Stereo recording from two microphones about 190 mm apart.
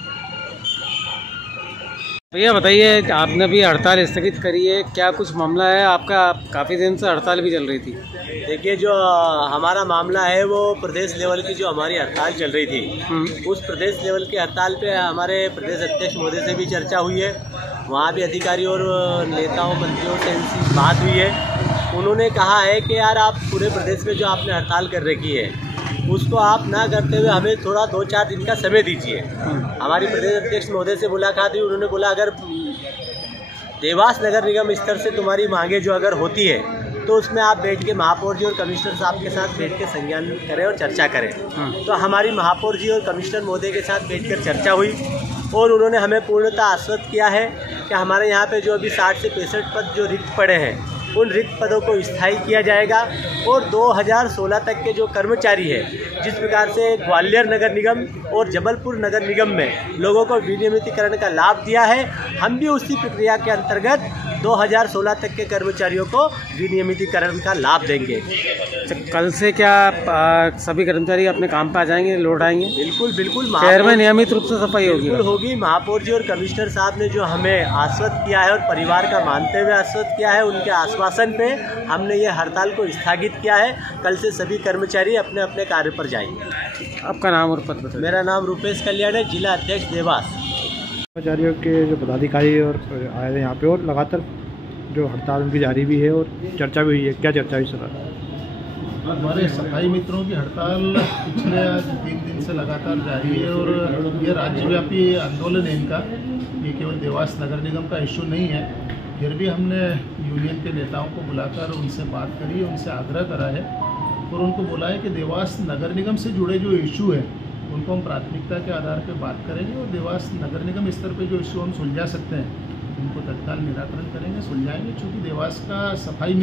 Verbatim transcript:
भैया बताइए, आपने भी हड़ताल स्थगित करी है, क्या कुछ मामला है आपका? काफ़ी दिन से हड़ताल भी चल रही थी। देखिए, जो हमारा मामला है वो प्रदेश लेवल की जो हमारी हड़ताल चल रही थी, उस प्रदेश लेवल की हड़ताल पे हमारे प्रदेश अध्यक्ष महोदय से भी चर्चा हुई है। वहाँ भी अधिकारियों और नेताओं मंत्रियों से इनकी बात हुई है। उन्होंने कहा है कि यार आप पूरे प्रदेश में जो आपने हड़ताल कर रखी है उसको आप ना करते हुए हमें थोड़ा दो चार दिन का समय दीजिए। हमारी प्रदेश अध्यक्ष महोदय से मुलाकात हुई। उन्होंने बोला अगर देवास नगर निगम स्तर से तुम्हारी मांगे जो अगर होती है तो उसमें आप बैठ के महापौर जी और कमिश्नर साहब के साथ बैठ के संज्ञान करें और चर्चा करें। तो हमारी महापौर जी और कमिश्नर महोदय के साथ बैठकर चर्चा हुई और उन्होंने हमें पूर्णतः आश्वस्त किया है कि हमारे यहाँ पे जो अभी साठ से पैंसठ पद जो रिक्त पड़े हैं उन रिक्त पदों को स्थायी किया जाएगा और दो हज़ार सोलह तक के जो कर्मचारी है, जिस प्रकार से ग्वालियर नगर निगम और जबलपुर नगर निगम में लोगों को विनियमितीकरण का लाभ दिया है, हम भी उसी प्रक्रिया के अंतर्गत दो हज़ार सोलह तक के कर्मचारियों को विनियमितीकरण का लाभ देंगे। कल से क्या आ, सभी कर्मचारी अपने काम पर आ जाएंगे, लौट आएंगे? बिल्कुल बिल्कुल, शहर में नियमित रूप से सफाई होगी होगी महापौर जी और कमिश्नर साहब ने जो हमें आश्वस्त किया है और परिवार का मानते हुए आश्वस्त किया है, उनके आश्वासन पे हमने ये हड़ताल को स्थगित किया है। कल से सभी कर्मचारी अपने अपने कार्य पर जाएंगे। आपका नाम और पद बताइए। मेरा नाम रूपेश कल्याण है, जिला अध्यक्ष देवास। कर्मचारियों के जो पदाधिकारी और आए थे यहाँ पे और लगातार जो हड़ताल उनकी जारी भी है और चर्चा भी हुई है, क्या चर्चा हुई सर? हमारे सफाई मित्रों की हड़ताल पिछले तीन दिन से लगातार जारी है और ये राज्यव्यापी आंदोलन है इनका, ये केवल देवास नगर निगम का इश्यू नहीं है। फिर भी हमने यूनियन के नेताओं को बुलाकर उनसे बात करी, उनसे आग्रह करा है और उनको बोला है कि देवास नगर निगम से जुड़े जो इशू है उनको हम प्राथमिकता के आधार पर बात करेंगे और देवास नगर निगम स्तर पर जो इशू हम सुलझा सकते हैं उनको तत्काल निराकरण करेंगे, सुलझाएंगे। चूँकि देवास का सफाई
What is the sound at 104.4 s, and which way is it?
A man's voice, 5° left (ahead or behind).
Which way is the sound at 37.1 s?
20° left (ahead or behind).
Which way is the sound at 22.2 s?
5° right (ahead or behind).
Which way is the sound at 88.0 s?
5° left (ahead or behind).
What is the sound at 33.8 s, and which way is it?
Speech, centre (ahead or behind).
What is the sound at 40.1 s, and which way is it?
Speech, centre (ahead or behind).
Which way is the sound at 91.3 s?
5° left (ahead or behind).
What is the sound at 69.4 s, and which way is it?
Speech, 15° right (ahead or behind).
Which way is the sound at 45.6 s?
Centre (ahead or behind).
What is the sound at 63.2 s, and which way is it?
Speech, centre (ahead or behind).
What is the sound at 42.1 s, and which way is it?
A man's voice, centre (ahead or behind).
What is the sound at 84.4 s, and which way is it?
A man's voice, 5° left (ahead or behind).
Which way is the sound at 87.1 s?
5° right (ahead or behind).